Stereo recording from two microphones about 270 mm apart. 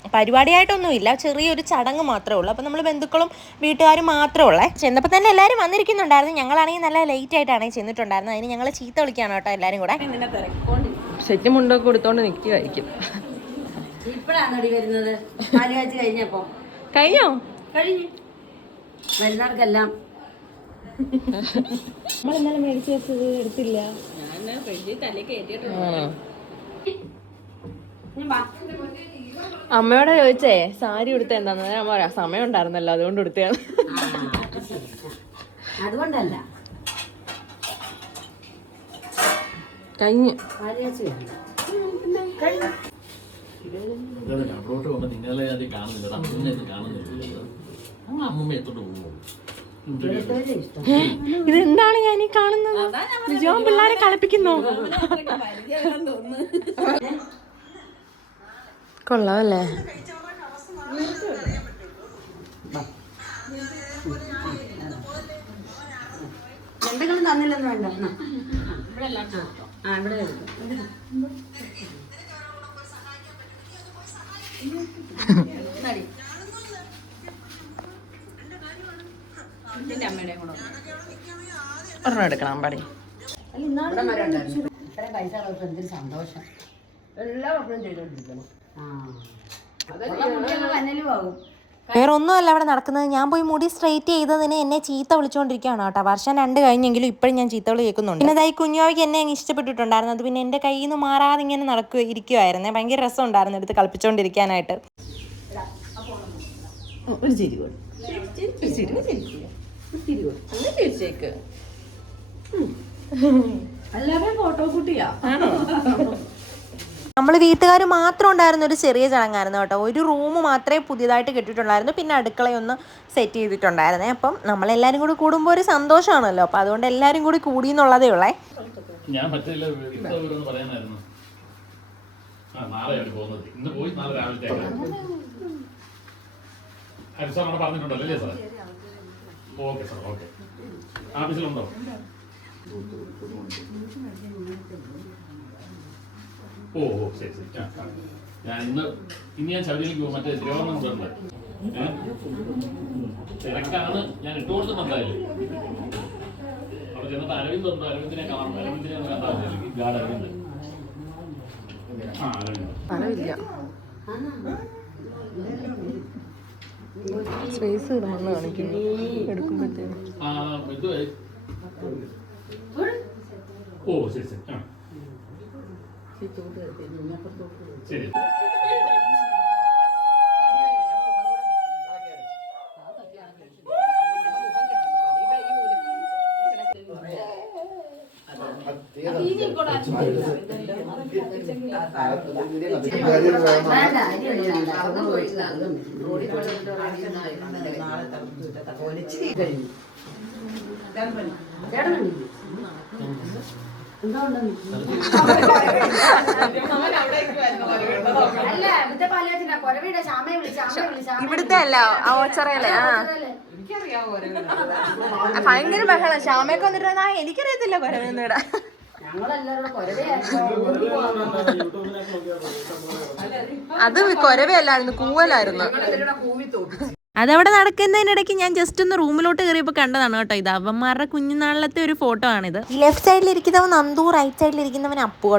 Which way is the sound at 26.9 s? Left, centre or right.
Centre.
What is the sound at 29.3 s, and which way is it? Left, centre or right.
A woman's voice, centre.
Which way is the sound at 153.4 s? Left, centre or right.
Centre.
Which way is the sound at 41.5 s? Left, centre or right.
Centre.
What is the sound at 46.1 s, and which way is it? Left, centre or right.
A woman's voice, centre.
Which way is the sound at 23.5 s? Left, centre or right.
Centre.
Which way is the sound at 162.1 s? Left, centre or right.
Centre.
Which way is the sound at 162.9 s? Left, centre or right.
Centre.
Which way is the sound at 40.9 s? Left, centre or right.
Centre.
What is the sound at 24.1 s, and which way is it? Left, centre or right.
A woman's voice, centre.